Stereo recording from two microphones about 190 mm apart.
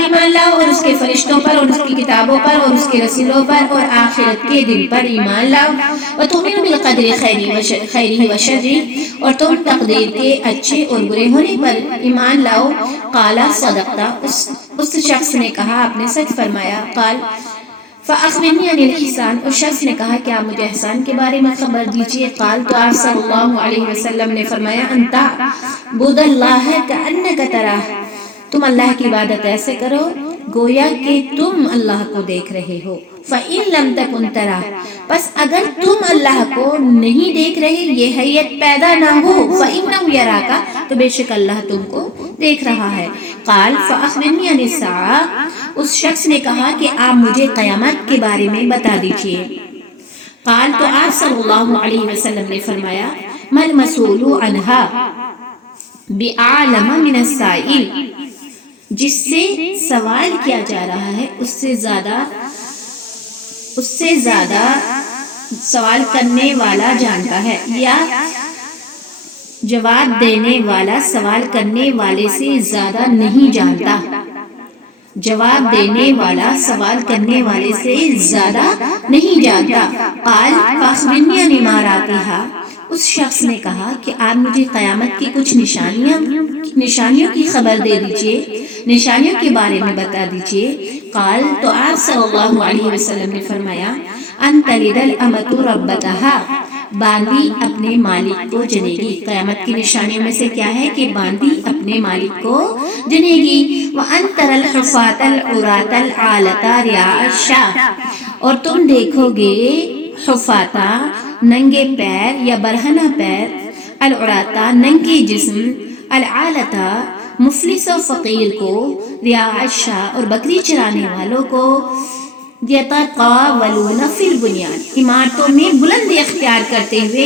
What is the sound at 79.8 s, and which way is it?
A woman's voice, 35° left (ahead or behind).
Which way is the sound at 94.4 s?
35° left (ahead or behind).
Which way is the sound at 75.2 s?
30° left (ahead or behind).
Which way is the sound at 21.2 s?
35° left (ahead or behind).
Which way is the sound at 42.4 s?
35° left (ahead or behind).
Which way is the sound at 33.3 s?
35° left (ahead or behind).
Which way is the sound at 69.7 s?
30° left (ahead or behind).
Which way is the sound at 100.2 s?
40° left (ahead or behind).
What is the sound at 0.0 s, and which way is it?
A woman's voice, 35° left (ahead or behind).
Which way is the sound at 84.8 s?
30° left (ahead or behind).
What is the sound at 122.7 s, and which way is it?
A woman's voice, 35° left (ahead or behind).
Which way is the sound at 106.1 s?
30° left (ahead or behind).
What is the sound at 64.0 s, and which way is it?
A woman's voice, 30° left (ahead or behind).